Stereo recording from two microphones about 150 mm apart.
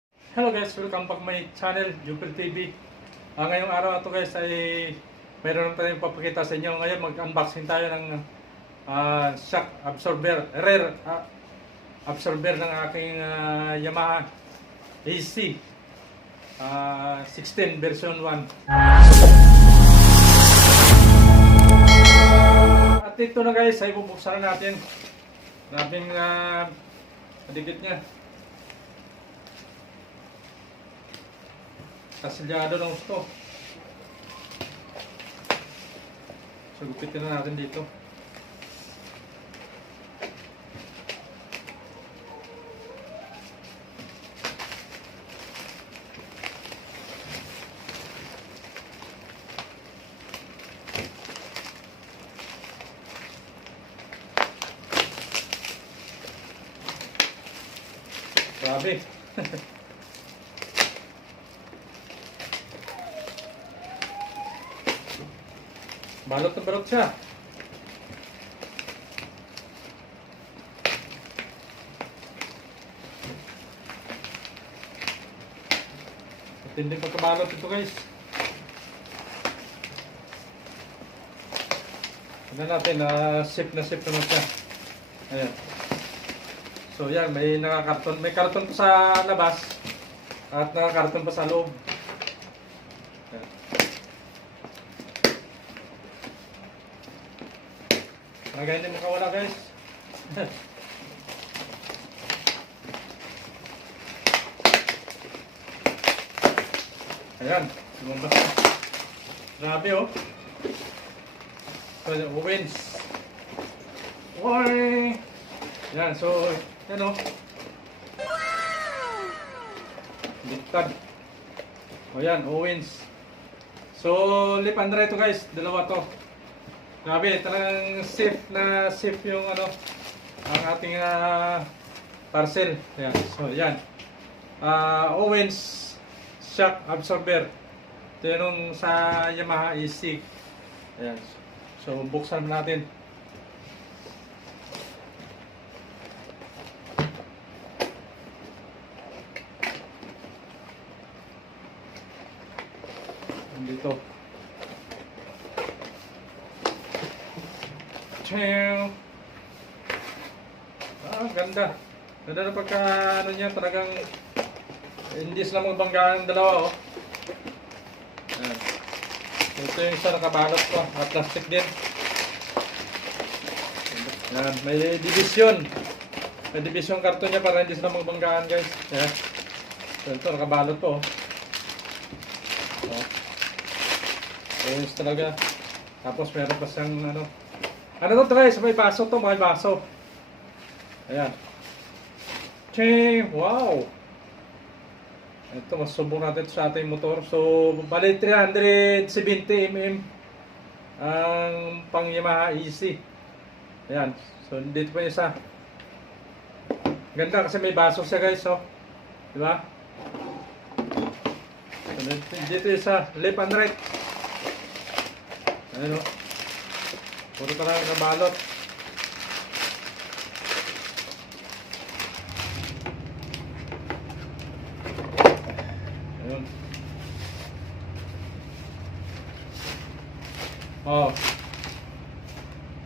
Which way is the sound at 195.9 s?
20° right (ahead or behind).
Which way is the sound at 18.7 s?
Centre (ahead or behind).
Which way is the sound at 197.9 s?
25° right (ahead or behind).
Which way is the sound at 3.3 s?
20° right (ahead or behind).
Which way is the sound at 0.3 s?
20° right (ahead or behind).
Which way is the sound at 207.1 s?
20° right (ahead or behind).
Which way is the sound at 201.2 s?
20° right (ahead or behind).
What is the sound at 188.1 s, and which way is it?
Speech, 25° right (ahead or behind).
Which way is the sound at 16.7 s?
20° right (ahead or behind).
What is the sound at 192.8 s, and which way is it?
Speech, 25° right (ahead or behind).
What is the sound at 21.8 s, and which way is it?
Music, centre (ahead or behind).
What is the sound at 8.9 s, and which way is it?
Speech, 20° right (ahead or behind).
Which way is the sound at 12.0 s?
20° right (ahead or behind).